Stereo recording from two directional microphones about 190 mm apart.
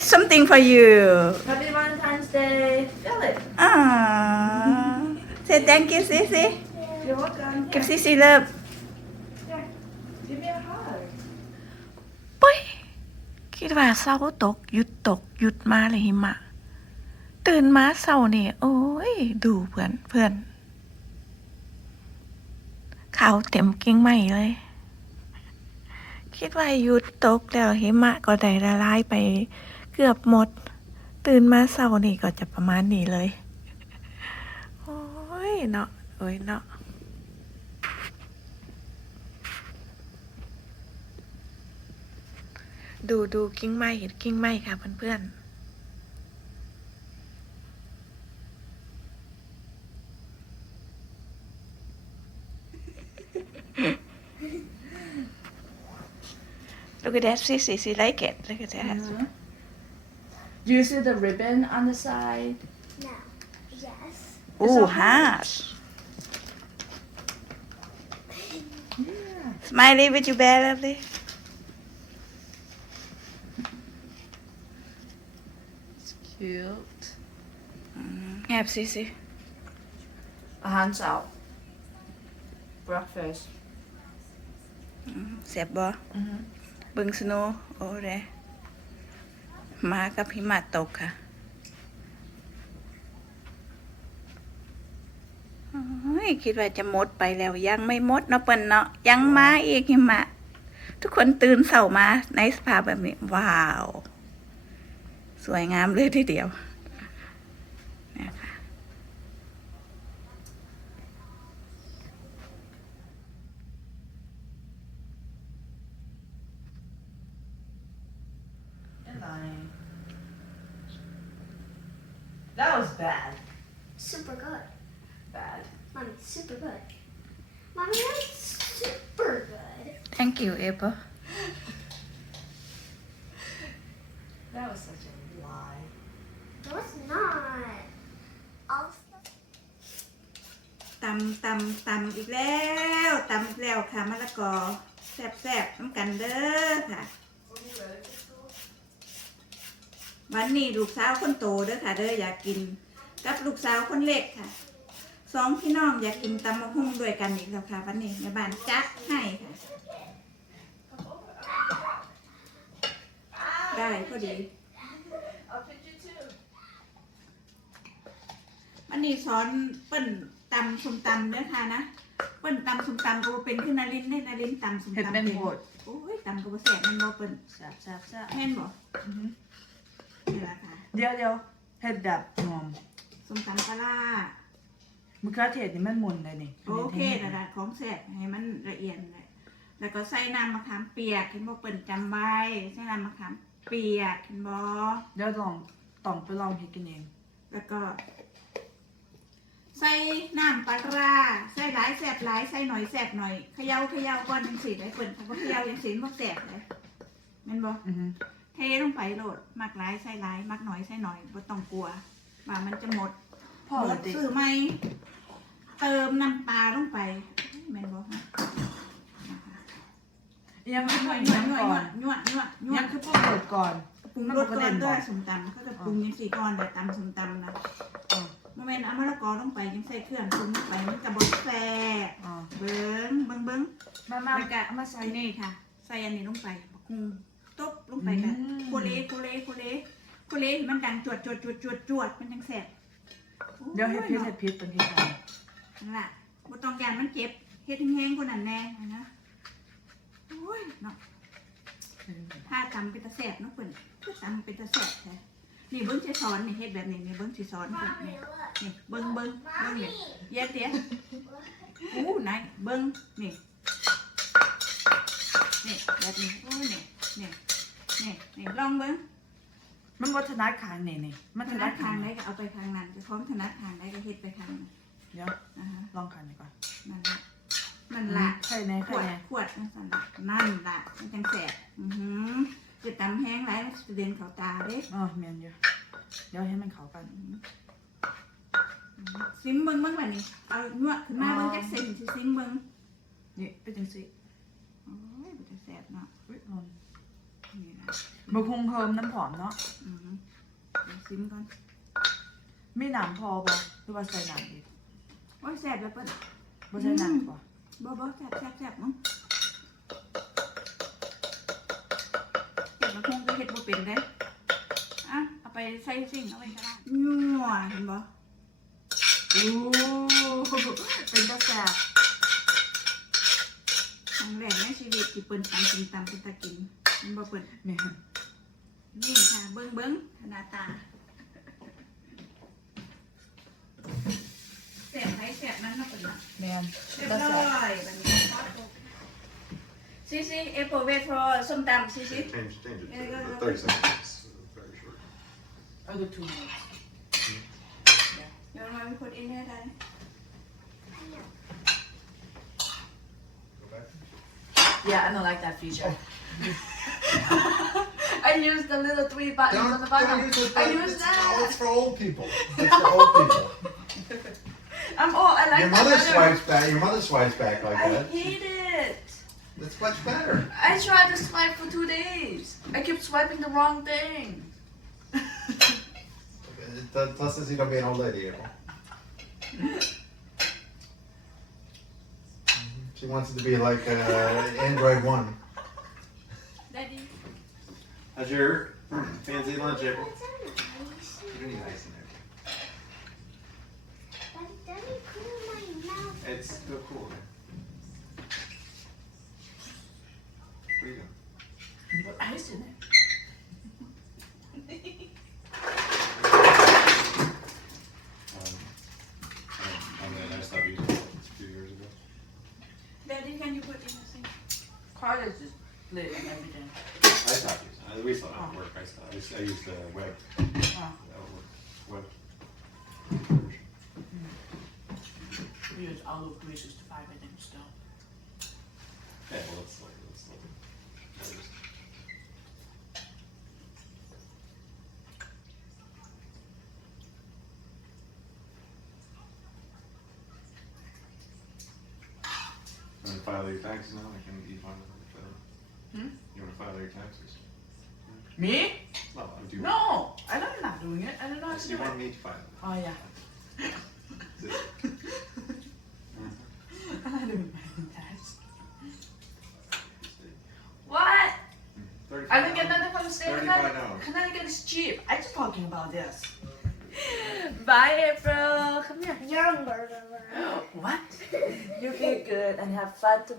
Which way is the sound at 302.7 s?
Centre (ahead or behind).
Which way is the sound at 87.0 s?
Centre (ahead or behind).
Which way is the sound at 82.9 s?
5° left (ahead or behind).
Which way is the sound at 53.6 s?
Centre (ahead or behind).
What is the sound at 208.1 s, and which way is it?
Speech, 10° right (ahead or behind).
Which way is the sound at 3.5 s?
10° right (ahead or behind).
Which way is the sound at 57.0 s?
5° left (ahead or behind).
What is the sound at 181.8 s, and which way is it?
Speech, 10° left (ahead or behind).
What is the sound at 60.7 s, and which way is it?
Speech, 55° right (ahead or behind).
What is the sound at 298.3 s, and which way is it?
Speech, 5° left (ahead or behind).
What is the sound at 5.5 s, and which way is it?
A woman's voice, 10° right (ahead or behind).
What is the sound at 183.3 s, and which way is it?
Speech, 25° right (ahead or behind).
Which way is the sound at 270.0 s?
5° left (ahead or behind).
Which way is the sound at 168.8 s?
20° right (ahead or behind).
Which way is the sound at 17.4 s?
5° left (ahead or behind).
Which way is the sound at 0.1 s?
5° right (ahead or behind).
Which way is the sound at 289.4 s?
15° right (ahead or behind).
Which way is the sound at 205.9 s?
15° right (ahead or behind).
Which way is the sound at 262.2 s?
5° right (ahead or behind).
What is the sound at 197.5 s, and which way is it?
Speech, 25° right (ahead or behind).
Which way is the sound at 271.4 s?
5° left (ahead or behind).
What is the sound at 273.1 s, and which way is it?
Speech, 25° right (ahead or behind).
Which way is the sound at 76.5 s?
50° right (ahead or behind).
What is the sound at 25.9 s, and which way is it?
A woman's voice, centre (ahead or behind).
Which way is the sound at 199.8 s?
15° right (ahead or behind).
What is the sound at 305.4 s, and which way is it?
Speech, 15° right (ahead or behind).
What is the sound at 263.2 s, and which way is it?
Glass, 5° right (ahead or behind).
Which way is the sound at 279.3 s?
25° right (ahead or behind).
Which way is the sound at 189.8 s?
15° right (ahead or behind).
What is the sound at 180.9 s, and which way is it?
Speech, 5° right (ahead or behind).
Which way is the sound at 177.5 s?
15° left (ahead or behind).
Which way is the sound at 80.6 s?
Centre (ahead or behind).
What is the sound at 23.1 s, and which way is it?
A woman's voice, centre (ahead or behind).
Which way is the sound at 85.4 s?
Centre (ahead or behind).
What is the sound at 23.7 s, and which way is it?
A woman's voice, 5° left (ahead or behind).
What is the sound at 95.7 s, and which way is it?
A woman's voice, centre (ahead or behind).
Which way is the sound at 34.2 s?
5° left (ahead or behind).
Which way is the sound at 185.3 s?
10° left (ahead or behind).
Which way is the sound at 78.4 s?
5° left (ahead or behind).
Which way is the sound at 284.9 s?
5° left (ahead or behind).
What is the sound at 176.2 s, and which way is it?
Speech, 15° right (ahead or behind).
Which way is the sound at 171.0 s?
20° right (ahead or behind).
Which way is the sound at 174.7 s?
10° left (ahead or behind).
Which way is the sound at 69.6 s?
10° left (ahead or behind).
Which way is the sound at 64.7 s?
10° left (ahead or behind).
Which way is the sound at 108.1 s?
5° right (ahead or behind).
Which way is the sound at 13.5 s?
5° left (ahead or behind).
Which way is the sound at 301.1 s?
15° right (ahead or behind).